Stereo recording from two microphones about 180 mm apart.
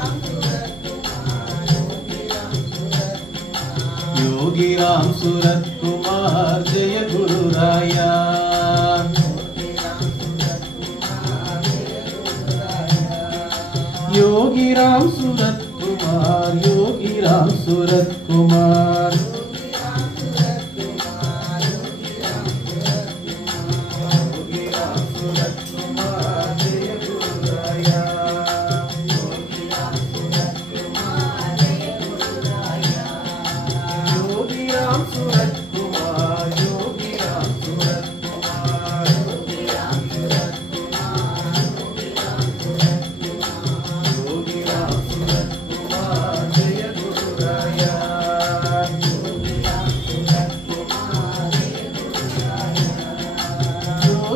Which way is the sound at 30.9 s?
30° left (ahead or behind).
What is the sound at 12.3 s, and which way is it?
Music, 30° left (ahead or behind).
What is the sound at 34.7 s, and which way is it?
Music, 30° left (ahead or behind).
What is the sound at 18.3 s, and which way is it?
Music, 30° left (ahead or behind).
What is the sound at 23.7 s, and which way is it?
Music, 30° left (ahead or behind).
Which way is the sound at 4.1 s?
30° left (ahead or behind).